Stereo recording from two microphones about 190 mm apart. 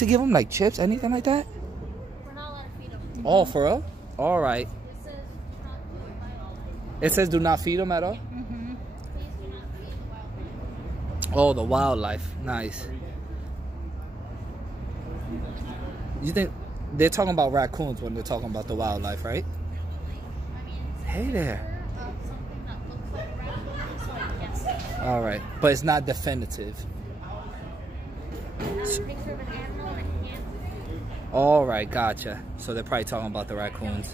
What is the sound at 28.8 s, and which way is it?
Speech, 10° right (ahead or behind).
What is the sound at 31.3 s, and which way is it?
Speech, 10° right (ahead or behind).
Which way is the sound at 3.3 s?
25° right (ahead or behind).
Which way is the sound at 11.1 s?
10° right (ahead or behind).